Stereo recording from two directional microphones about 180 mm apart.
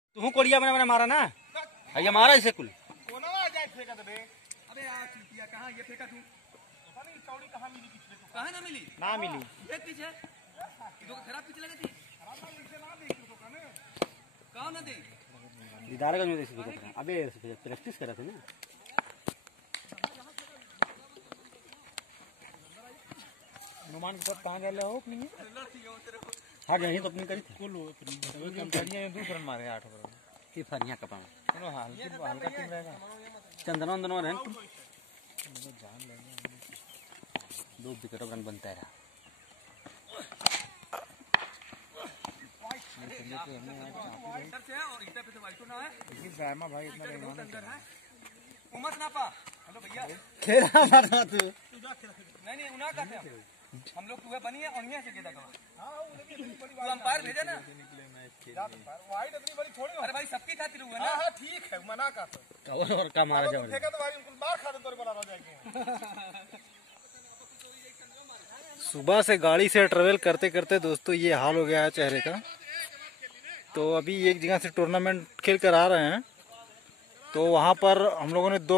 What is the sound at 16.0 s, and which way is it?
Speech, 45° left (ahead or behind).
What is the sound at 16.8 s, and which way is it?
Speech, 30° left (ahead or behind).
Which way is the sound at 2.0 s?
35° left (ahead or behind).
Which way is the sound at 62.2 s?
70° left (ahead or behind).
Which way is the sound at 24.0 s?
45° left (ahead or behind).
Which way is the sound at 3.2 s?
65° left (ahead or behind).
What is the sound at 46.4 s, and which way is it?
Speech, 55° left (ahead or behind).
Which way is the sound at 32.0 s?
55° left (ahead or behind).